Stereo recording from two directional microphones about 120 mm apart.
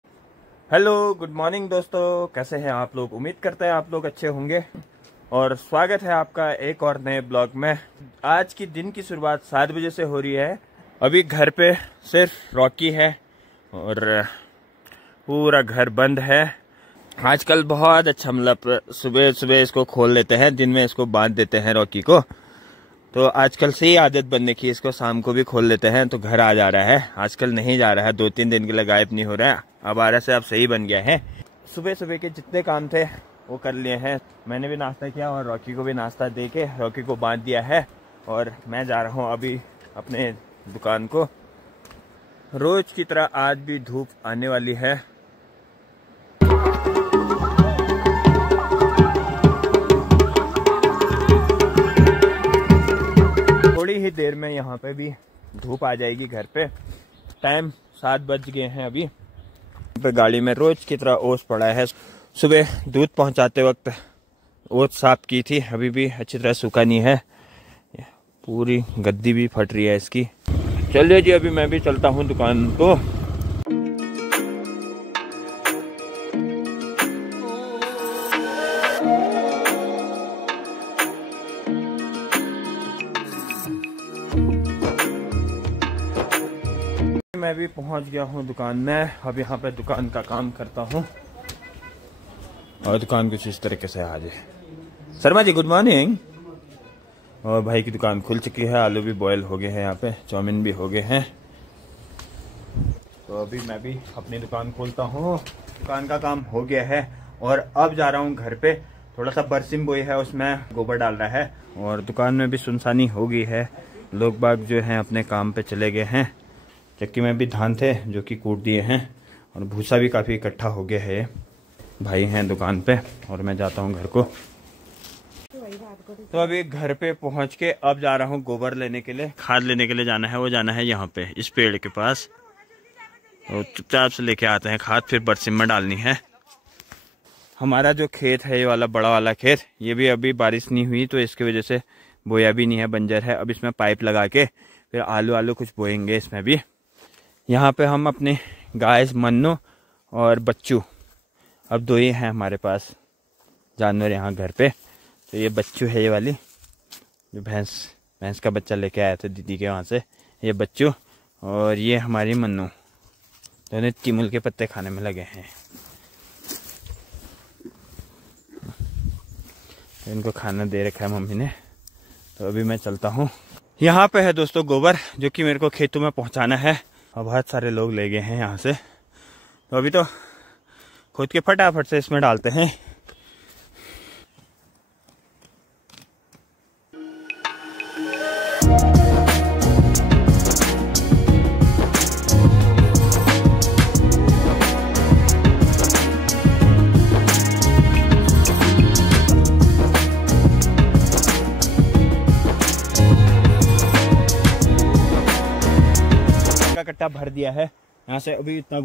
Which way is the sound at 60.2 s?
10° left (ahead or behind).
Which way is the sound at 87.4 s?
25° right (ahead or behind).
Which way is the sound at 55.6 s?
25° left (ahead or behind).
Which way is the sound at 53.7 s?
20° left (ahead or behind).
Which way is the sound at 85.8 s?
Centre (ahead or behind).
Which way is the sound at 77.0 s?
Centre (ahead or behind).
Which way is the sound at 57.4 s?
35° left (ahead or behind).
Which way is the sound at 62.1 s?
35° right (ahead or behind).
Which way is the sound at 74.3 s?
Centre (ahead or behind).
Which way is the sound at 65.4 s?
Centre (ahead or behind).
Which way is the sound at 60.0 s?
30° left (ahead or behind).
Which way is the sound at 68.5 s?
5° left (ahead or behind).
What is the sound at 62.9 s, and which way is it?
Speech, 10° right (ahead or behind).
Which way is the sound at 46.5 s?
5° right (ahead or behind).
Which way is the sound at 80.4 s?
Centre (ahead or behind).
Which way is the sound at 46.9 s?
10° left (ahead or behind).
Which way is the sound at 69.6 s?
15° right (ahead or behind).